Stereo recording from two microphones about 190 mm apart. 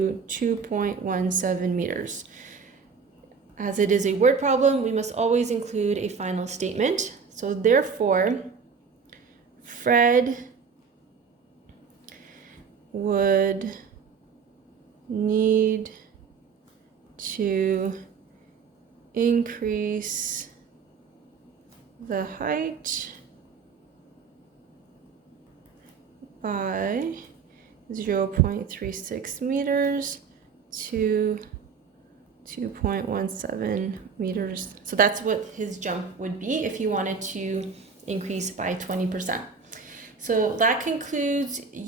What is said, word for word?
two point one seven meters. As it is a word problem, we must always include a final statement. So therefore, Fred would need to increase the height by zero point three six meters to two point one seven meters. So that's what his jump would be if he wanted to increase by twenty percent. So that concludes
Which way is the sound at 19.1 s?
45° right (ahead or behind).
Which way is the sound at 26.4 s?
45° right (ahead or behind).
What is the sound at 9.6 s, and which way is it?
A woman's voice, 45° right (ahead or behind).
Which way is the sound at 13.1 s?
45° right (ahead or behind).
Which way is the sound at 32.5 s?
50° right (ahead or behind).